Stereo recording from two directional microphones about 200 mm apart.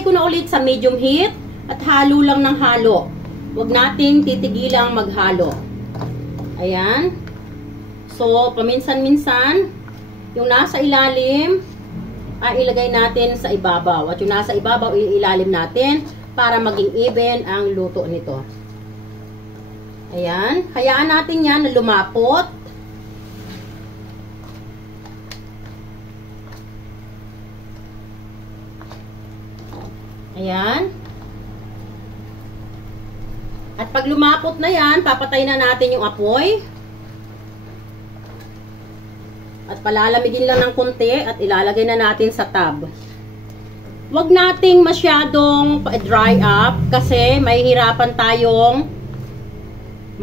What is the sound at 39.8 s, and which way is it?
A woman's voice, 20° right (ahead or behind).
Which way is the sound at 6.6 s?
25° right (ahead or behind).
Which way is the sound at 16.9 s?
15° right (ahead or behind).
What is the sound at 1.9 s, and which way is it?
A woman's voice, 30° right (ahead or behind).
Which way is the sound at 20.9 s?
10° right (ahead or behind).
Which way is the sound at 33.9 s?
30° right (ahead or behind).